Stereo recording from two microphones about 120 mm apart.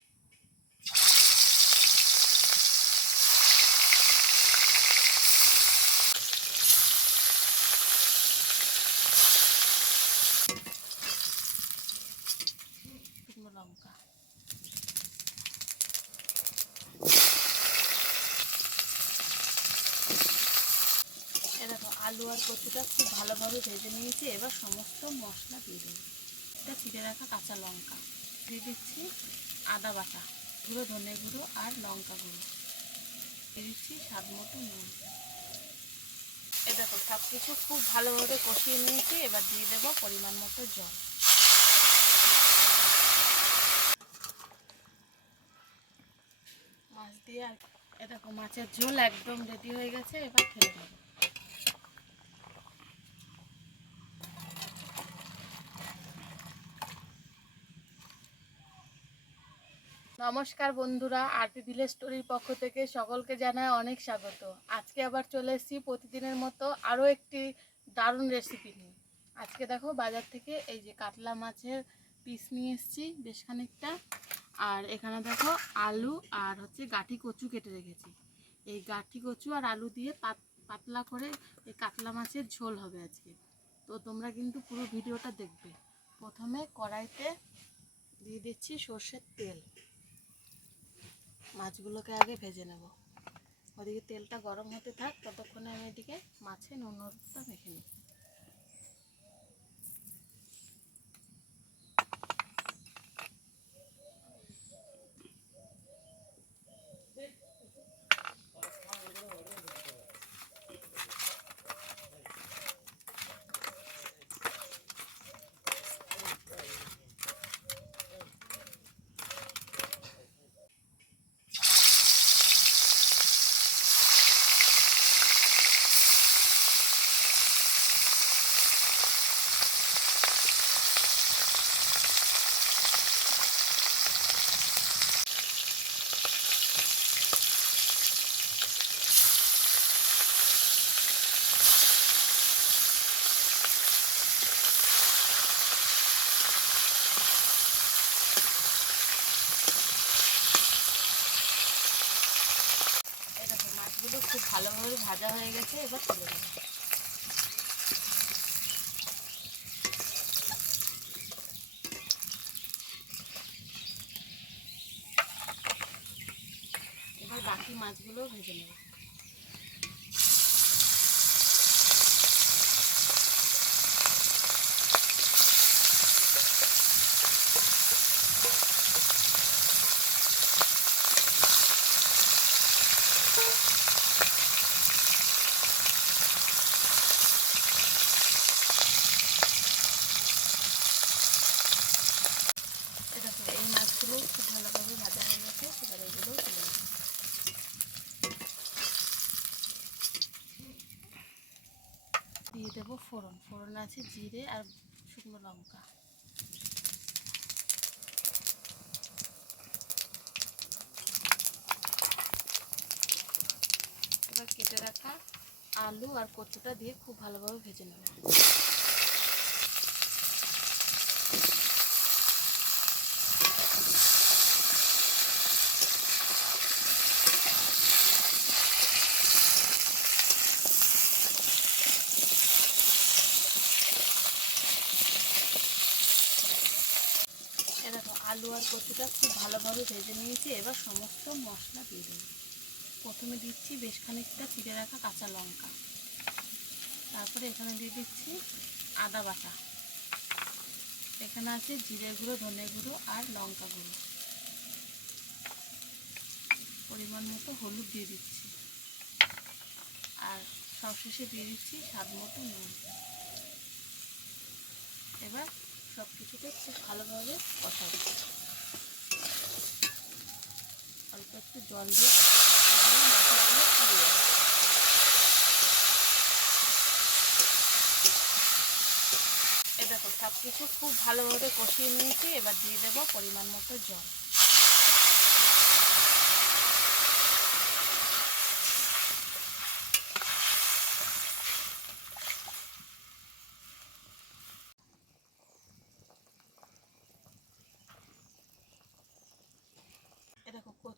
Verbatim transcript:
লঙ্কা দেখো আলু আর কচুটা খুব ভালোভাবে ভেজে নিয়েছি। এবার সমস্ত মশলা দিয়ে দেবো। এটা চিড়ে রাখা কাঁচা লঙ্কা দিয়ে দিচ্ছি, আদা বাটা, গুঁড়ো ধনে গুঁড়ো আর লঙ্কা গুঁড়ো দিয়ে দিচ্ছি, স্বাদ মতো নুন। এ দেখো সব কিছু খুব ভালোভাবে কষিয়ে নিয়েছি। এবার দিয়ে দেবো পরিমাণ মতো জল। মাছ দিয়ে আর এ দেখো মাছের ঝোল একদম রেডি হয়ে গেছে। এবার ফেলে দেবো। নমস্কার বন্ধুরা, আরপি ভিলেজ স্টোরির পক্ষ থেকে সকলকে জানায় অনেক স্বাগত। আজকে আবার চলে এসেছি প্রতিদিনের মতো আরও একটি দারুণ রেসিপি নিয়ে। আজকে দেখো বাজার থেকে এই যে কাতলা মাছের পিস নিয়ে এসেছি বেশ খানিকটা। আর এখানে দেখো আলু আর হচ্ছে গাঠি কচু কেটে রেখেছি। এই গাঠি কচু আর আলু দিয়ে পাতলা করে এই কাতলা মাছের ঝোল হবে আজকে। তো তোমরা কিন্তু পুরো ভিডিওটা দেখবে। প্রথমে কড়াইতে দিয়ে দিচ্ছি সর্ষের তেল। মাছগুলোকে আগে ভেজে নেব। ওদিকে তেলটা গরম হতে থাক, ততক্ষণে আমি এদিকে মাছে নুন হলুদটা মেখে নিই। খুব ভালোভাবে ভাজা হয়ে গেছে। এবার তুলে দেবো। এবার বাকি মাছগুলো ভেজে নেব। খুব ভালোভাবে ভাজা হয়ে গেছে, এবার এগুলো তুলে নেব। দিয়ে দেবো ফোড়ন। ফোড়ন আছে জিরে আর শুকনো লঙ্কা। এবার কেটে রাখা আলু আর কচুটা দিয়ে খুব ভালোভাবে ভেজে নেব। আলু আর কচুটা খুব ভালোভাবে ভেজে নিয়েছি। এবার সমস্ত মশলা দিয়ে দেবো। প্রথমে দিচ্ছি বেশ খানিকটা চিড়ে রাখা কাঁচা লঙ্কা, তারপরে এখানে দিয়ে দিচ্ছি আদা বাটা, এখানে আছে জিরে গুঁড়ো, ধনে গুঁড়ো আর লঙ্কা গুঁড়ো, পরিমাণ মতো হলুদ দিয়ে দিচ্ছি, আর সবশেষে দিয়ে দিচ্ছি স্বাদ মতো নুন। এবার সব কিছুকে খুব ভালোভাবে কষাবো। অল্প একটু জল দিয়ে মশলাগুলো পুড়ে যাবে। এ দেখো সব কিছু খুব ভালোভাবে কষিয়ে নিয়েছি। এবার দিয়ে দেবো পরিমাণ মতো জল। দেখো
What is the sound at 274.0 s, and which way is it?
Steam, 20° left (ahead or behind).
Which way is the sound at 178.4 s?
10° left (ahead or behind).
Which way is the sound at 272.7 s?
20° left (ahead or behind).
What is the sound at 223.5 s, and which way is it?
Stir, 20° left (ahead or behind).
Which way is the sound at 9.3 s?
5° left (ahead or behind).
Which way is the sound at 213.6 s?
5° left (ahead or behind).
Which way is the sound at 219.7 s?
15° left (ahead or behind).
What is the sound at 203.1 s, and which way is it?
Speech, 55° left (ahead or behind).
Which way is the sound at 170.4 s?
10° left (ahead or behind).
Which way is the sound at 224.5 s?
15° left (ahead or behind).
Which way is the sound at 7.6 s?
5° left (ahead or behind).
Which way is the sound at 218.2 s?
5° left (ahead or behind).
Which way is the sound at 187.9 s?
10° left (ahead or behind).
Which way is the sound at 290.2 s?
15° left (ahead or behind).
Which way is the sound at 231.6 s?
40° right (ahead or behind).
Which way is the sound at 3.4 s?
10° left (ahead or behind).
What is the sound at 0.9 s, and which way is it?
Water, 10° left (ahead or behind).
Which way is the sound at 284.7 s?
20° left (ahead or behind).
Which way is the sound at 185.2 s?
15° left (ahead or behind).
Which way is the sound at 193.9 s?
15° left (ahead or behind).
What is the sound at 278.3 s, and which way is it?
Steam, 15° left (ahead or behind).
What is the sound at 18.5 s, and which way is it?
Sizzle, 15° left (ahead or behind).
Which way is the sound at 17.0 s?
Centre (ahead or behind).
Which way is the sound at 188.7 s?
5° left (ahead or behind).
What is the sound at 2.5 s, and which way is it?
Snake, 25° left (ahead or behind).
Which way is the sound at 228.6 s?
5° right (ahead or behind).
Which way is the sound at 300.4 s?
65° left (ahead or behind).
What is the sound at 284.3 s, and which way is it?
Hiss, 40° left (ahead or behind).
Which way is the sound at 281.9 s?
30° left (ahead or behind).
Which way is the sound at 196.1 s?
20° left (ahead or behind).